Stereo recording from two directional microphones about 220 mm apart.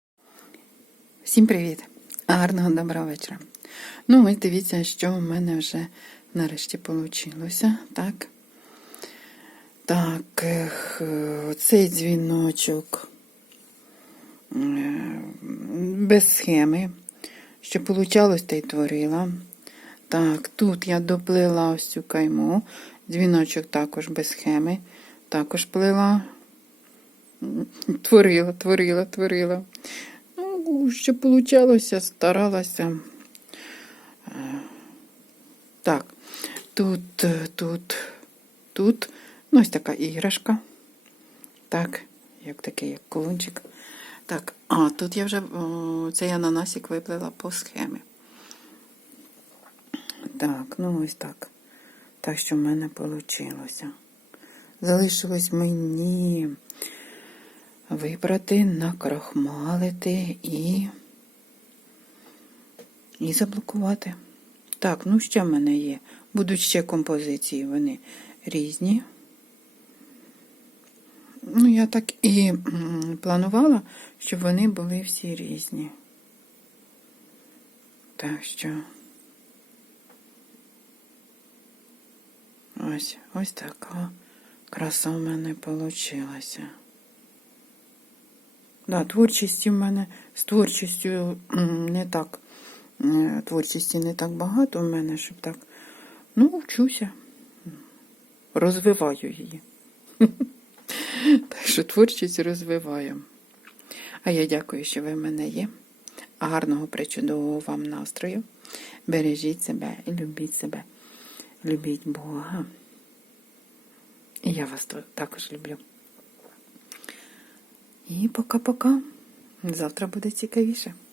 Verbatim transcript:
Всім привіт! Гарного доброго вечора. Ну, ось дивіться, що в мене вже нарешті вийшло. Так, так, цей дзвіночок без схеми, що вийшло, та й творила. Так, тут я доплила ось цю кайму, дзвіночок також без схеми, також плила, творила, творила, творила. Ну, що вийшло, старалася. Так, тут, тут, тут, ну, ось така іграшка. Так, як такий, як кулончик. Так, а тут я вже, о, цей ананасик виплила по схемі. Так, ну ось так. Так, що в мене вийшло. Залишилось мені вибрати, накрахмалити і, і заблокувати. Так, ну ще в мене є. Будуть ще композиції, вони різні. Ну, я так і планувала, щоб вони були всі різні. Так що ось, ось така краса в мене вийшла. Да, творчості в мене, з творчістю не так, творчості не так багато в мене, щоб так, ну, вчуся, розвиваю її. Так що творчість розвиваю. А я дякую, що ви в мене є. Гарного, причудового вам настрою. Бережіть себе і любіть себе. Любіть Бога. І я вас також люблю. І пока-пока. Завтра буде цікавіше.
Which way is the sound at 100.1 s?
5° left (ahead or behind).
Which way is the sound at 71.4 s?
Centre (ahead or behind).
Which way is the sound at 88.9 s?
10° left (ahead or behind).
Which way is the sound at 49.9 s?
5° left (ahead or behind).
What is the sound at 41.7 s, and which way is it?
Speech, 5° left (ahead or behind).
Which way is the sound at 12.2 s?
15° left (ahead or behind).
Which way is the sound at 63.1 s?
Centre (ahead or behind).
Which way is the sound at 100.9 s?
Centre (ahead or behind).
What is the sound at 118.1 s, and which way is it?
Speech, 10° right (ahead or behind).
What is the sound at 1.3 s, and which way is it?
A woman's voice, centre (ahead or behind).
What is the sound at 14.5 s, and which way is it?
Speech, centre (ahead or behind).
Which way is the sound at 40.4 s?
5° left (ahead or behind).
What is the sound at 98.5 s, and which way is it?
Speech, 5° left (ahead or behind).